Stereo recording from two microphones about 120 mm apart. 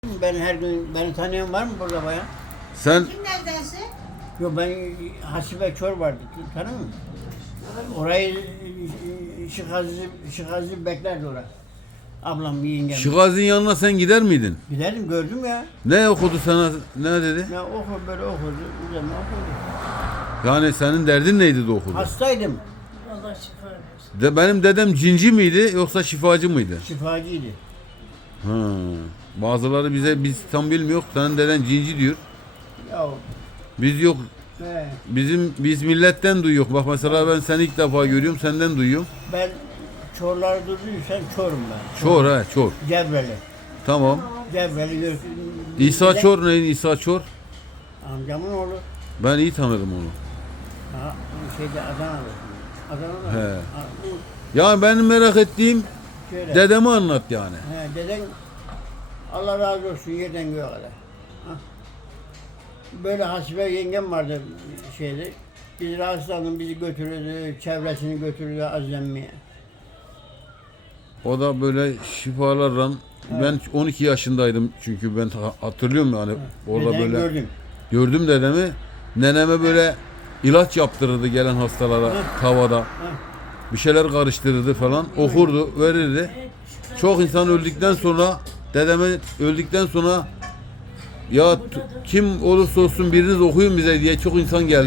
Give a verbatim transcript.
Ben her gün, beni tanıyan var mı burada bayan? Sen? Kim neredensin? Yok ben Hasibe Kör vardı, tanıyor musun? Orayı Şıkazi, Şıkazi beklerdi oraya. Ablam, yengem. Şıkazi'nin yanına sen gider miydin? Giderdim, gördüm ya. Ne okudu sana, ne dedi? Ne okur, böyle okudu, üzerine okudu. Yani senin derdin neydi de okudu? Hastaydım. Allah şifa versin. De, benim dedem cinci miydi yoksa şifacı mıydı? Şifacıydı. Ha. Bazıları bize, biz tam bilmiyoruz, senin deden cinci diyor. Ya. Biz yok. He. Bizim biz milletten duyuyoruz. Bak mesela ben seni ilk defa görüyorum, senden duyuyorum. Ben Çorlar duyduysan Çorum ben. Çor, Çor he, Çor. Cevreli. Tamam. Cevreli gör. İsa Çor neydi? İsa Çor? Amcamın oğlu. Ben iyi tanırım onu. Ha, şeyde Adana'da. Adana'da. He. Ha, bu... Yani benim merak ettiğim şöyle. Dedemi anlat yani. He, deden Allah razı olsun yerden göğe kadar. Ha. Böyle Hasibe yengem vardı şeyde. Biz rahatsızlandık, bizi götürürdü, çevresini götürürdü azlenmeye. O da böyle şifalarla, evet. Ben on iki yaşındaydım çünkü ben hatırlıyorum yani. Evet. Orada Neden böyle gördüm. Gördüm dedemi. Neneme böyle ilaç yaptırırdı gelen hastalara, evet. Tavada. Evet. Bir şeyler karıştırırdı falan, okurdu, verirdi. Çok insan öldükten sonra, dedeme öldükten sonra ya kim olursa olsun biriniz okuyun bize diye çok insan geldi.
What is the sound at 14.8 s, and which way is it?
A man's voice, 15° left (ahead or behind).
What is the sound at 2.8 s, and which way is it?
A man's voice, 35° left (ahead or behind).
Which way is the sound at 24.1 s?
40° left (ahead or behind).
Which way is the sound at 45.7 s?
40° left (ahead or behind).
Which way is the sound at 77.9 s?
45° left (ahead or behind).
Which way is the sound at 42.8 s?
20° left (ahead or behind).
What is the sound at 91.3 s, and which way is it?
A man's voice, 45° left (ahead or behind).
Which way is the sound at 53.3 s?
40° left (ahead or behind).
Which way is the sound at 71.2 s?
45° left (ahead or behind).